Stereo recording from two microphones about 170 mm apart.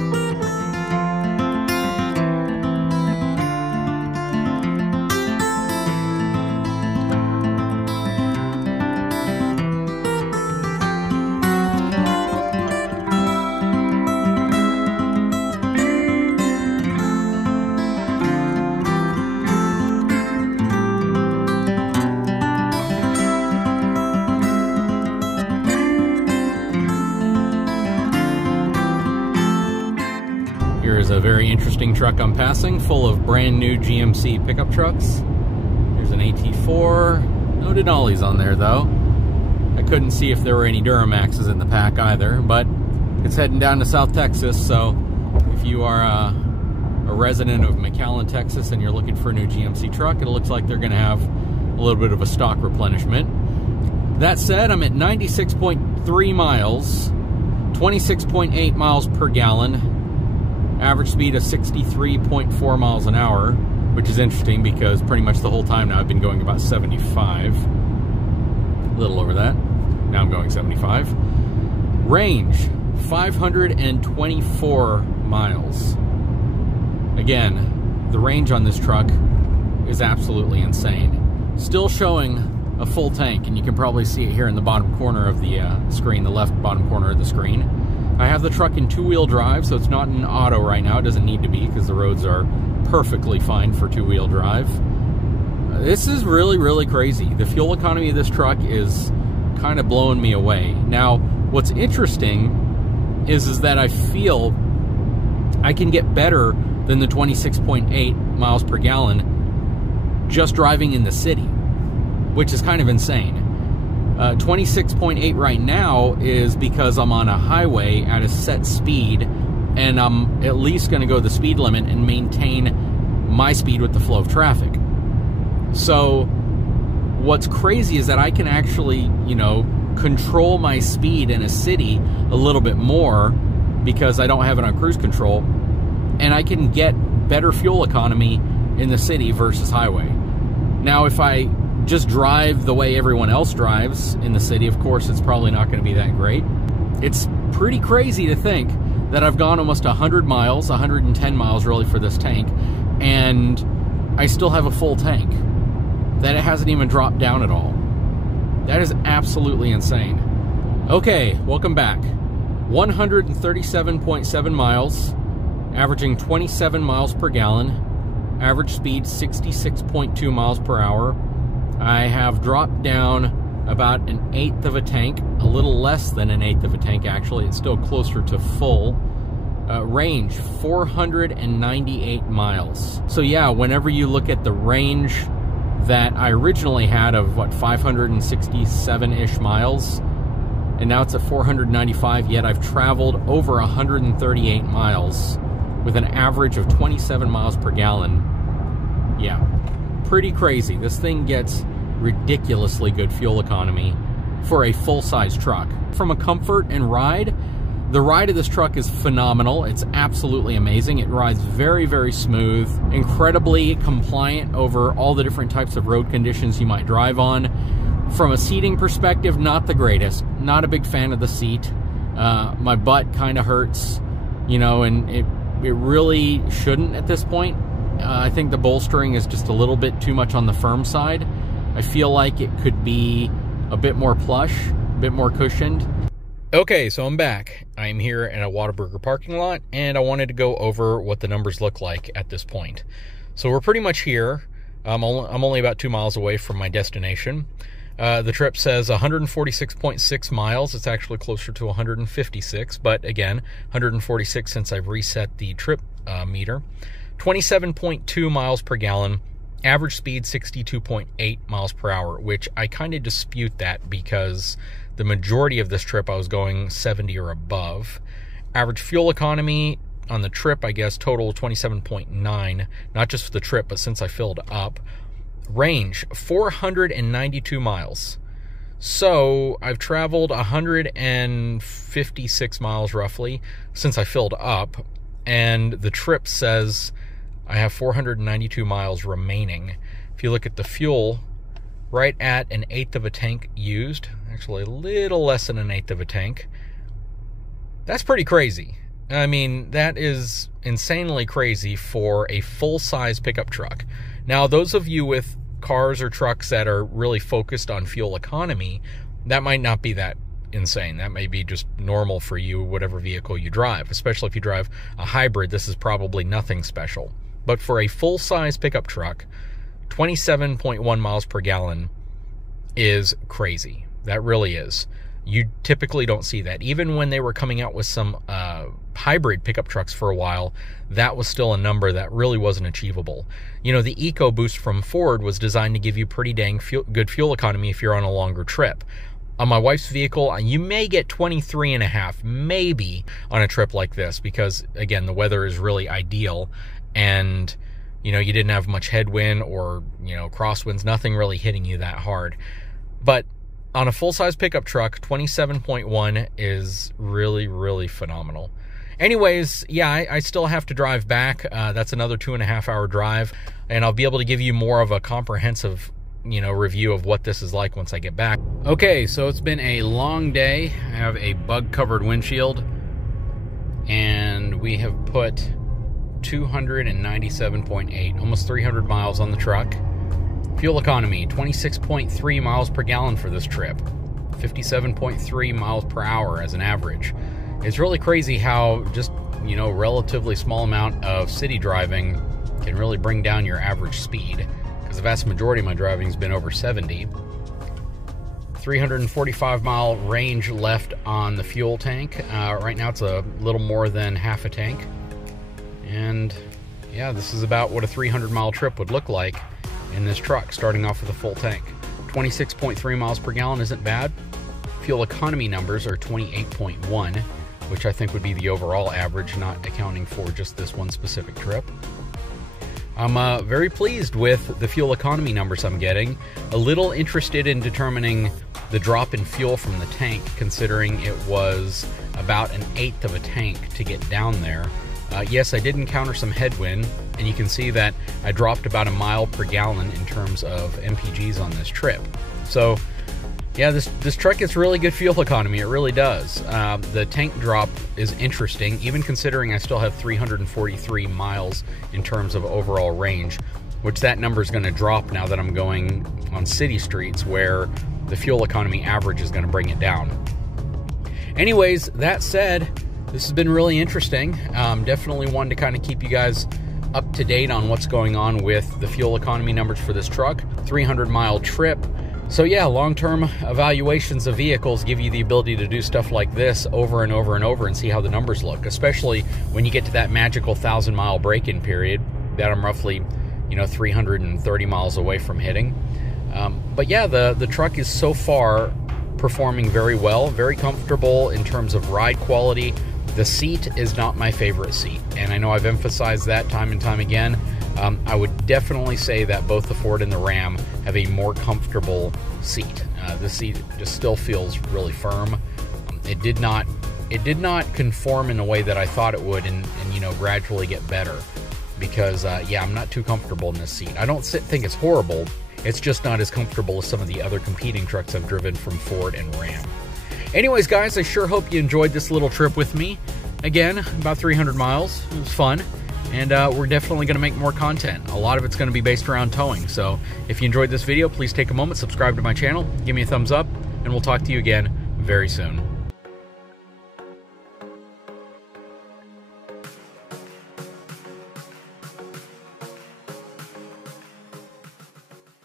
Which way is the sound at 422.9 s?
5° right (ahead or behind).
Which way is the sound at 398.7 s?
Centre (ahead or behind).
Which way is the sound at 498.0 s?
Centre (ahead or behind).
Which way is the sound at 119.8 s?
30° right (ahead or behind).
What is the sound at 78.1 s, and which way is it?
Speech, 35° right (ahead or behind).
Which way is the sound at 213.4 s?
30° right (ahead or behind).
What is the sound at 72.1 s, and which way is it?
Speech, 30° right (ahead or behind).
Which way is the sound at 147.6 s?
35° right (ahead or behind).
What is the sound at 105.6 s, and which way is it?
Speech, 35° right (ahead or behind).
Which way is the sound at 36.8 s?
40° right (ahead or behind).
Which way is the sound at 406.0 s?
Centre (ahead or behind).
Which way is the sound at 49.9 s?
35° right (ahead or behind).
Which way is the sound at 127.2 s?
35° right (ahead or behind).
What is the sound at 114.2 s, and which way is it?
Speech, 35° right (ahead or behind).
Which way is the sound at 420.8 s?
5° right (ahead or behind).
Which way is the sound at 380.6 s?
Centre (ahead or behind).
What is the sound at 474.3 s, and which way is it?
Speech, centre (ahead or behind).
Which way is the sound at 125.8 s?
40° right (ahead or behind).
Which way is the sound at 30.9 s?
35° right (ahead or behind).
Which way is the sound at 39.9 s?
35° right (ahead or behind).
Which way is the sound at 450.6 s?
Centre (ahead or behind).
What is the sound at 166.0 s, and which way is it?
Speech, 35° right (ahead or behind).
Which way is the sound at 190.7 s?
30° right (ahead or behind).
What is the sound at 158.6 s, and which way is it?
Speech, 35° right (ahead or behind).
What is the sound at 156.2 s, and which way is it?
Speech, 30° right (ahead or behind).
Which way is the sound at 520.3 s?
Centre (ahead or behind).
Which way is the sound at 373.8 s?
5° right (ahead or behind).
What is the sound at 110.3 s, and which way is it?
Speech, 35° right (ahead or behind).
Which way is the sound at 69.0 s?
35° right (ahead or behind).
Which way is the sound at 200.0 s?
35° right (ahead or behind).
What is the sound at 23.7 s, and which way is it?
Music, centre (ahead or behind).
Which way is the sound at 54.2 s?
30° right (ahead or behind).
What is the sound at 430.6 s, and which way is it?
Speech, centre (ahead or behind).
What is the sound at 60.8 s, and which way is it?
Speech, 30° right (ahead or behind).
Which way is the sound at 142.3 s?
30° right (ahead or behind).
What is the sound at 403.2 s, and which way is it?
Speech, centre (ahead or behind).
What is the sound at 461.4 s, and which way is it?
Speech, centre (ahead or behind).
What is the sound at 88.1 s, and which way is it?
Speech, 35° right (ahead or behind).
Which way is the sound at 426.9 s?
5° right (ahead or behind).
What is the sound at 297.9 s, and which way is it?
Speech, 5° right (ahead or behind).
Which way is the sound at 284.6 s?
5° right (ahead or behind).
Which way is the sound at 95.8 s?
30° right (ahead or behind).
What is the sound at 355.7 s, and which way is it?
Speech, 5° right (ahead or behind).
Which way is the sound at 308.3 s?
Centre (ahead or behind).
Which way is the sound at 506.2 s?
Centre (ahead or behind).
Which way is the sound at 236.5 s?
Centre (ahead or behind).